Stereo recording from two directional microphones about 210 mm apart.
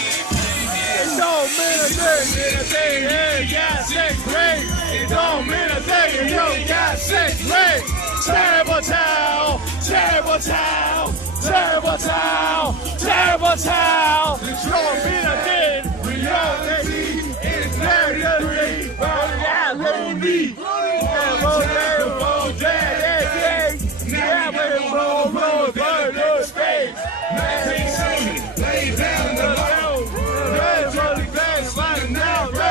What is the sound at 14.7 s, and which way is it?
Speech, 25° left (ahead or behind).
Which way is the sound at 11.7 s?
15° left (ahead or behind).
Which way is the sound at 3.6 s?
25° left (ahead or behind).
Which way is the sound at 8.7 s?
25° left (ahead or behind).